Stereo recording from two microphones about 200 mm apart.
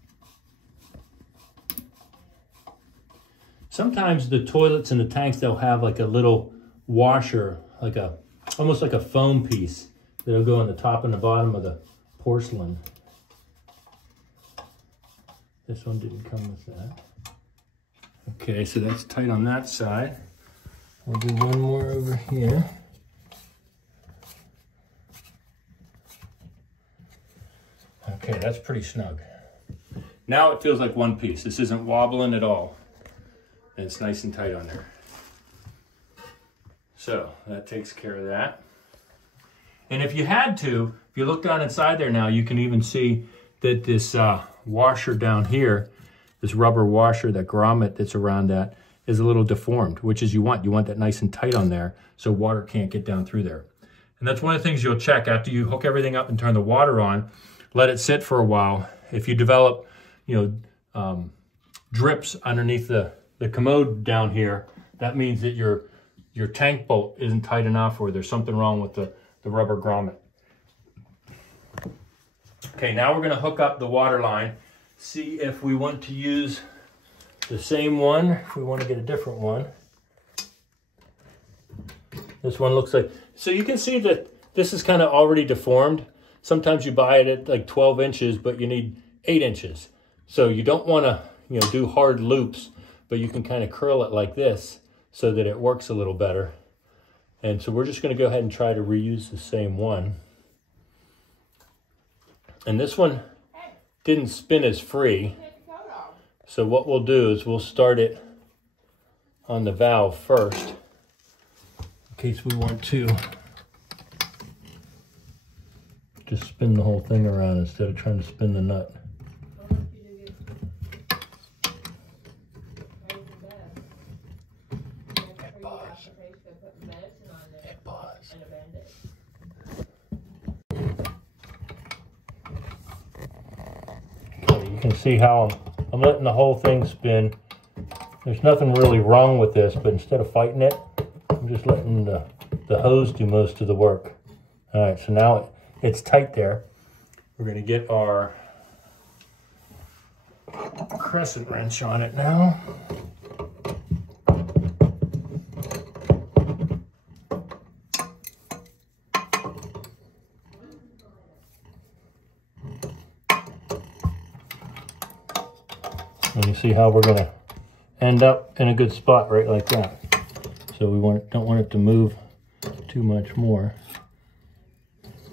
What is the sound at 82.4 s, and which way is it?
Speech, 10° left (ahead or behind).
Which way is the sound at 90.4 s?
30° left (ahead or behind).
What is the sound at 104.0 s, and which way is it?
Speech, 35° left (ahead or behind).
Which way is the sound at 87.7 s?
30° left (ahead or behind).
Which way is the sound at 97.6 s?
30° left (ahead or behind).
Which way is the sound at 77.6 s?
5° left (ahead or behind).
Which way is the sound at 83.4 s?
30° left (ahead or behind).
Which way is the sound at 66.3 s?
30° left (ahead or behind).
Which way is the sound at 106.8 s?
30° left (ahead or behind).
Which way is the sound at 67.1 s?
Centre (ahead or behind).